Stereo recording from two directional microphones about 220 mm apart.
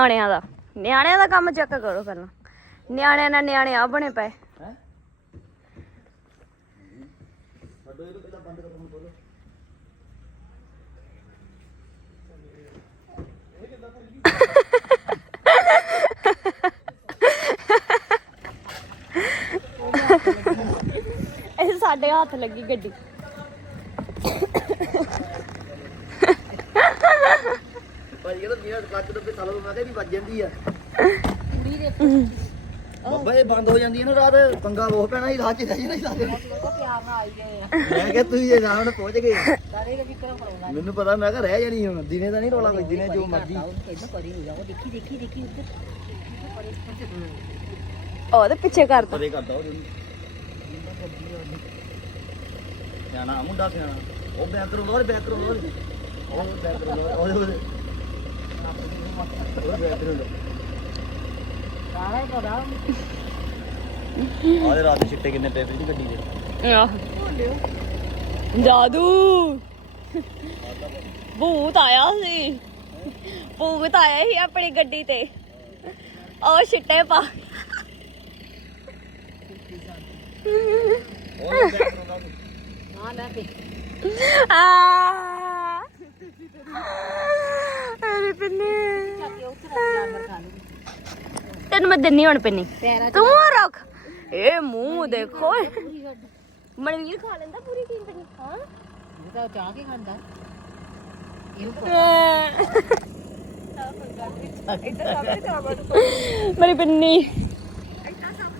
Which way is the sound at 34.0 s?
35° left (ahead or behind).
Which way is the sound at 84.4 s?
25° right (ahead or behind).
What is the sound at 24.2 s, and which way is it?
Cough, 20° right (ahead or behind).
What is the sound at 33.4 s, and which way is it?
Speech, 45° left (ahead or behind).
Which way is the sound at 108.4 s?
40° left (ahead or behind).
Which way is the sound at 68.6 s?
35° right (ahead or behind).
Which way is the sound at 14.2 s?
Centre (ahead or behind).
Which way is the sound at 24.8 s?
35° right (ahead or behind).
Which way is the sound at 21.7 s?
15° right (ahead or behind).